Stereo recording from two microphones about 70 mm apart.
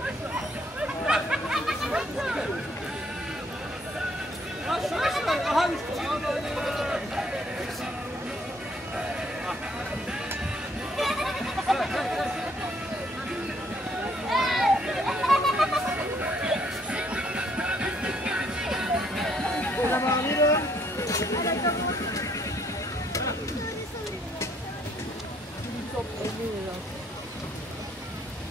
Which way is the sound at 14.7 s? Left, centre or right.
Centre.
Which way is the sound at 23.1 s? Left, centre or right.
Left.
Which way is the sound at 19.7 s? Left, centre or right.
Left.